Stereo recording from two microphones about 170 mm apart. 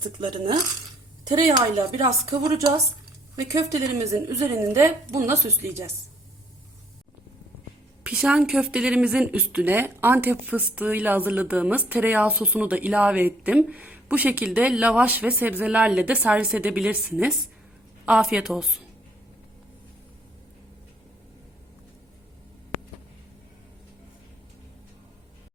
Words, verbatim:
fıstıklarını tereyağıyla biraz kavuracağız ve köftelerimizin üzerini de bununla süsleyeceğiz. Pişen köftelerimizin üstüne Antep fıstığıyla hazırladığımız tereyağı sosunu da ilave ettim. Bu şekilde lavaş ve sebzelerle de servis edebilirsiniz. Afiyet olsun.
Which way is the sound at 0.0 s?
25° right (ahead or behind).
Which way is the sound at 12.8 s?
10° right (ahead or behind).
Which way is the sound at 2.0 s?
20° right (ahead or behind).